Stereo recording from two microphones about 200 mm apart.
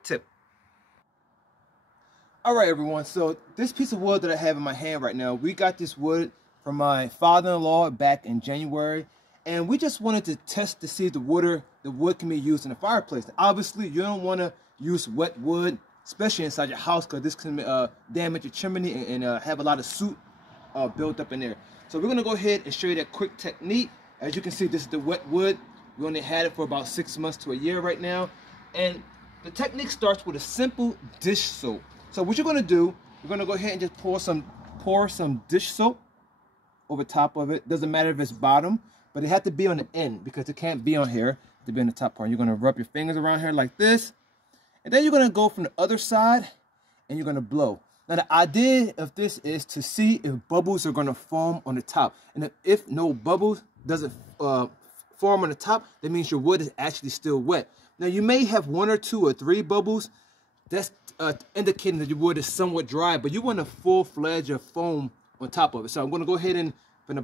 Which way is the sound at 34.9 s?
40° right (ahead or behind).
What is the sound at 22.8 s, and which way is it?
Speech, 15° right (ahead or behind).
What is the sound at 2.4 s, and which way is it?
A man's voice, 25° right (ahead or behind).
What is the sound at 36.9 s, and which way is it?
Speech, 25° right (ahead or behind).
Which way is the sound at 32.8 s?
10° right (ahead or behind).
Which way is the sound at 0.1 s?
Centre (ahead or behind).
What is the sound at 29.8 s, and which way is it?
Speech, 5° right (ahead or behind).